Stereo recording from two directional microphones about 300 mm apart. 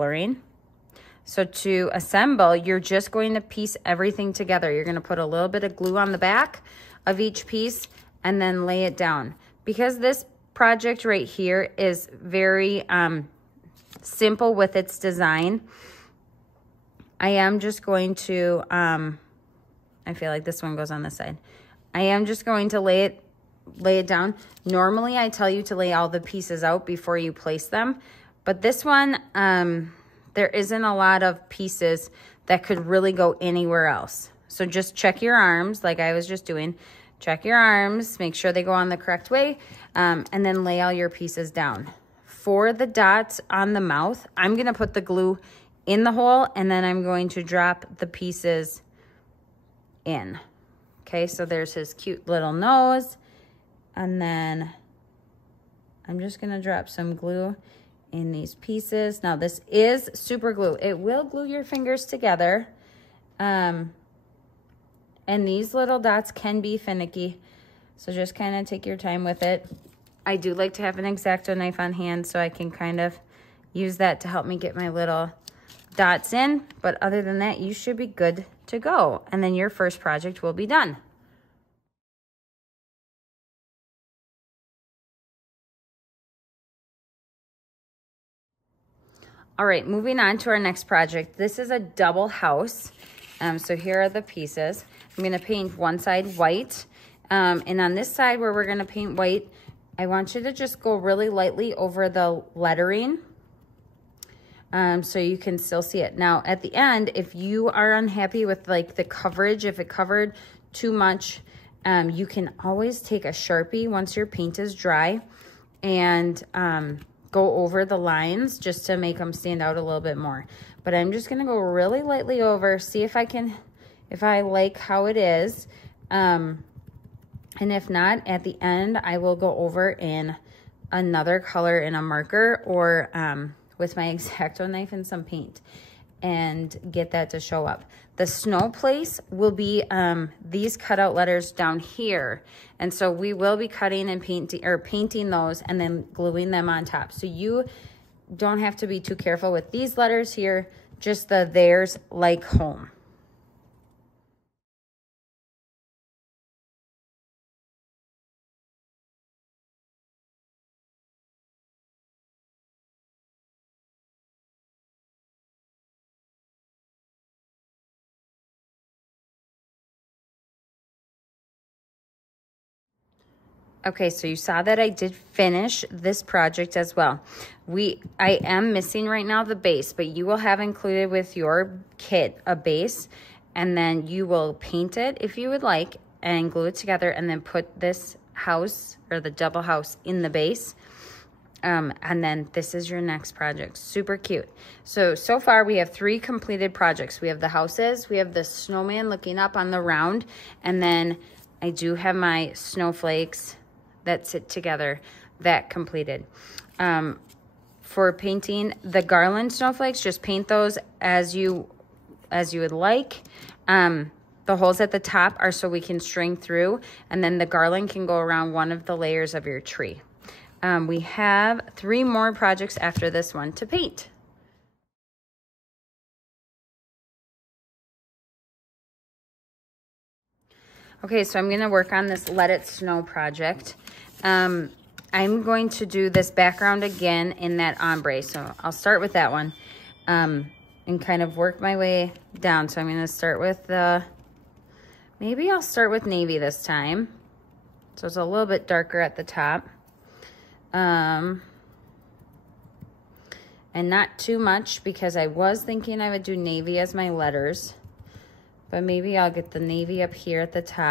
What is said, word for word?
coloring. So to assemble, you're just going to piece everything together. You're going to put a little bit of glue on the back of each piece and then lay it down. Because this project right here is very um, simple with its design, I am just going to, um, I feel like this one goes on this side. I am just going to lay it, lay it down. Normally I tell you to lay all the pieces out before you place them, but this one, um, there isn't a lot of pieces that could really go anywhere else. So just check your arms like I was just doing. Check your arms, make sure they go on the correct way, um, and then lay all your pieces down. For the dots on the mouth, I'm gonna put the glue in the hole and then I'm going to drop the pieces in. Okay, so there's his cute little nose. And then I'm just gonna drop some glue in these pieces. Now this is super glue. It will glue your fingers together. Um, and these little dots can be finicky. So just kind of take your time with it. I do like to have an X-Acto knife on hand so I can kind of use that to help me get my little dots in. But other than that, you should be good to go. And then your first project will be done. All right, moving on to our next project. This is a double house. Um, so here are the pieces. I'm gonna paint one side white. Um, and on this side where we're gonna paint white, I want you to just go really lightly over the lettering um, so you can still see it. Now at the end, if you are unhappy with like the coverage, if it covered too much, um, you can always take a Sharpie once your paint is dry and um, go over the lines just to make them stand out a little bit more. But I'm just gonna go really lightly over, see if I can, if I like how it is. Um, and if not, at the end, I will go over in another color in a marker or um, with my X-Acto knife and some paint and get that to show up. The snow place will be um, these cutout letters down here. And so we will be cutting and painting or painting those and then gluing them on top. So you don't have to be too careful with these letters here, just the theirs like home. Okay, so you saw that I did finish this project as well. We, I am missing right now the base, but you will have included with your kit a base, and then you will paint it if you would like and glue it together and then put this house or the double house in the base. Um, and then this is your next project. Super cute. So, so far we have three completed projects. We have the houses, we have the snowman looking up on the round, and then I do have my snowflakes that sit together, that completed. Um, for painting the garland snowflakes, just paint those as you as you would like. Um, the holes at the top are so we can string through, and then the garland can go around one of the layers of your tree. Um, we have three more projects after this one to paint. Okay, so I'm gonna work on this Let It Snow project. Um, I'm going to do this background again in that ombre. So I'll start with that one um, and kind of work my way down. So I'm gonna start with the, maybe I'll start with navy this time. So it's a little bit darker at the top. Um, and not too much because I was thinking I would do navy as my letters. But maybe I'll get the navy up here at the top.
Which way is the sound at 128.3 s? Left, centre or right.
Centre.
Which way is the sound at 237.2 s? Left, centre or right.
Centre.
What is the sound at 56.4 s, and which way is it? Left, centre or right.
A woman's voice, centre.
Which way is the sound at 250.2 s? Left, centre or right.
Centre.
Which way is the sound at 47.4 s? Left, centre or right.
Centre.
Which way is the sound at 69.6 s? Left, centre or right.
Centre.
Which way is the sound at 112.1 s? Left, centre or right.
Centre.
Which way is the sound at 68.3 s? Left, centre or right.
Centre.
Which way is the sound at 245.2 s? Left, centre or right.
Centre.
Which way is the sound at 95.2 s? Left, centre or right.
Centre.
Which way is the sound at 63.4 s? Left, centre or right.
Centre.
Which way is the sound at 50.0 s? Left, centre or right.
Centre.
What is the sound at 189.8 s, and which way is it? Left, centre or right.
A woman's voice, centre.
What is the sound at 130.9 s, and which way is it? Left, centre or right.
A woman's voice, centre.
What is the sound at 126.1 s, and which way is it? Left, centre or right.
A woman's voice, centre.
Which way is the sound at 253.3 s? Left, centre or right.
Centre.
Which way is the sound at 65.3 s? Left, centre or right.
Centre.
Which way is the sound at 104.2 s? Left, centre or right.
Centre.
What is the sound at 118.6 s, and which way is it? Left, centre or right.
A woman's voice, centre.